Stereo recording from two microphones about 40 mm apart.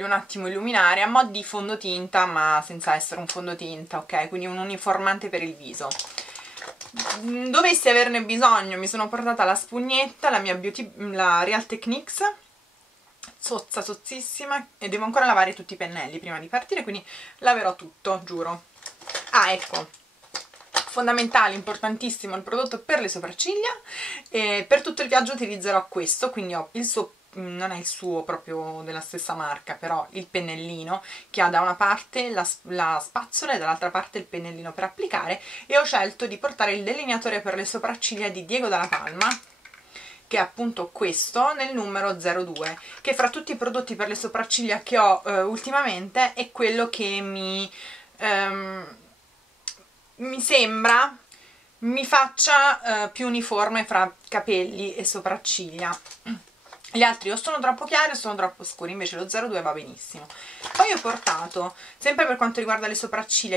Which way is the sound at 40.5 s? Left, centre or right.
Left.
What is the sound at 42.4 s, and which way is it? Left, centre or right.
Speech, left.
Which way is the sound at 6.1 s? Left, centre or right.
Left.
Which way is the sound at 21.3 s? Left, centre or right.
Left.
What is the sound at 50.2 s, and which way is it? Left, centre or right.
Speech, left.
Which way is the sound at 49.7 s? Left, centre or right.
Left.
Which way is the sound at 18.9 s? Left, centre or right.
Left.